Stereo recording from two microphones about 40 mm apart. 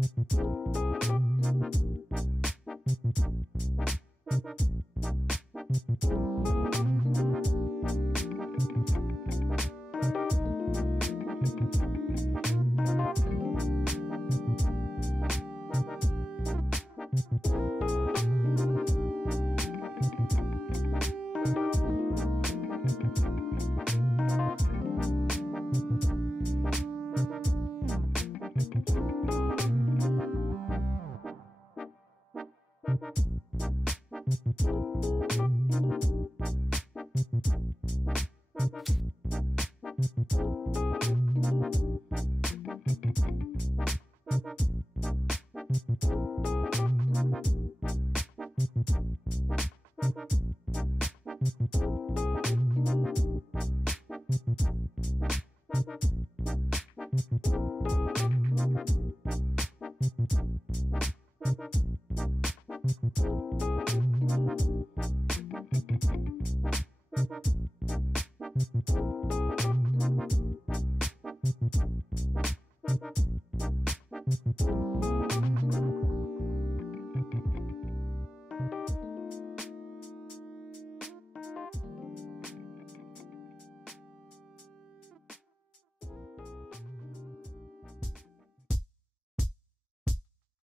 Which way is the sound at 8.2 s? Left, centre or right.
Centre.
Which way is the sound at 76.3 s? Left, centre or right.
Centre.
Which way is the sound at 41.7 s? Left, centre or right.
Centre.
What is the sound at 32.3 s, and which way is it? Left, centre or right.
Music, centre.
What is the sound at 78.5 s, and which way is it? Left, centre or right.
Music, centre.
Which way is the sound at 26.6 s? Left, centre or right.
Centre.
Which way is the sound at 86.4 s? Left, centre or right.
Left.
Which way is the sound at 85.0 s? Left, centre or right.
Centre.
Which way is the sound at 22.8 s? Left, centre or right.
Centre.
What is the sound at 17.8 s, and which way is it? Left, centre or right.
Music, centre.